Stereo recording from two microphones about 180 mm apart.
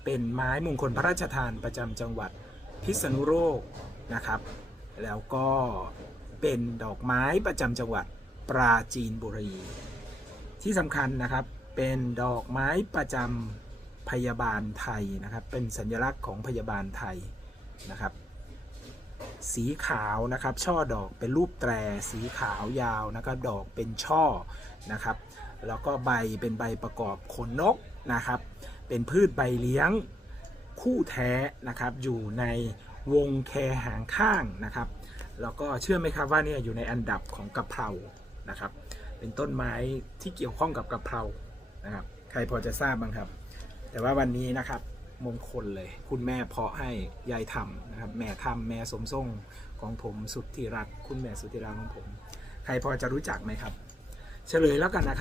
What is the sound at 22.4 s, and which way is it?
Speech, 10° right (ahead or behind).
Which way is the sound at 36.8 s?
Centre (ahead or behind).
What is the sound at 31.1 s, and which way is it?
Speech, 5° left (ahead or behind).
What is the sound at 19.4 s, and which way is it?
Speech, centre (ahead or behind).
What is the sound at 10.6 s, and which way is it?
Speech, centre (ahead or behind).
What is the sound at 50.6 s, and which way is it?
Speech, centre (ahead or behind).